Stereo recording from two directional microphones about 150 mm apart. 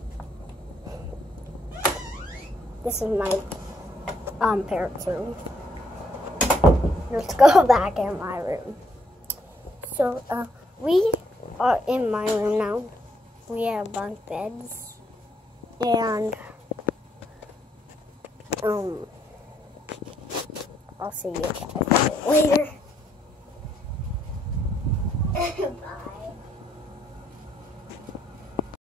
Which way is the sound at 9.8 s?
10° right (ahead or behind).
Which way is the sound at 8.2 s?
20° right (ahead or behind).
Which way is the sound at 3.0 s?
10° right (ahead or behind).